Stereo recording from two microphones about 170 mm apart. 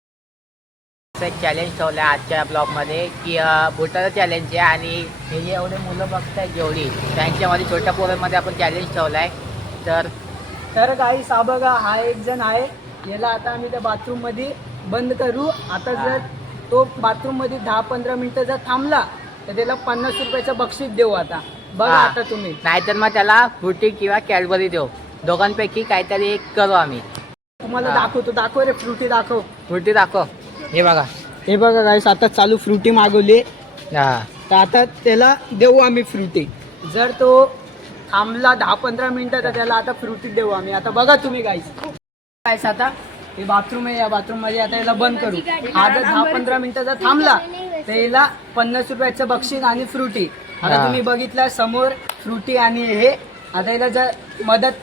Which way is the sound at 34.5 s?
50° left (ahead or behind).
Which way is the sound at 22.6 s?
5° left (ahead or behind).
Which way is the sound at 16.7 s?
10° right (ahead or behind).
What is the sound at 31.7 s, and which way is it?
Speech, 20° left (ahead or behind).